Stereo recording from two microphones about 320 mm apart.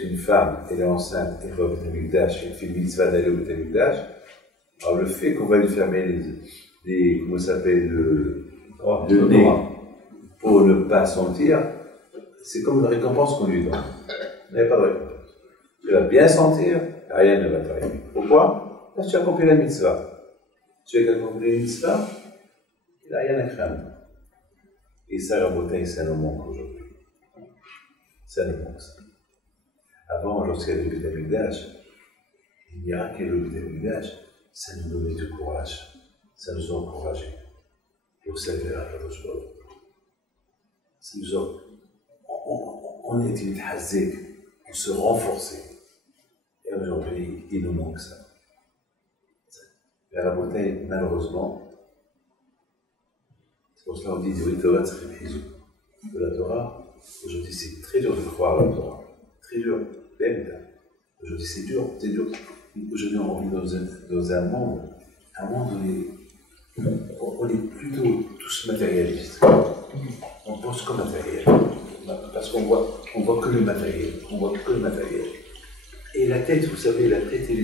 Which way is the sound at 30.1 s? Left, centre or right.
Centre.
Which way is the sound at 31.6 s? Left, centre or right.
Centre.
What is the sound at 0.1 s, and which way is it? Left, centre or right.
Speech, centre.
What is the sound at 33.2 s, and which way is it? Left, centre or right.
Speech, centre.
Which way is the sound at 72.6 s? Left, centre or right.
Centre.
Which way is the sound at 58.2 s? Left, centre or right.
Centre.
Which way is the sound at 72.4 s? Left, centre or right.
Centre.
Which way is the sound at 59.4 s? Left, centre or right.
Centre.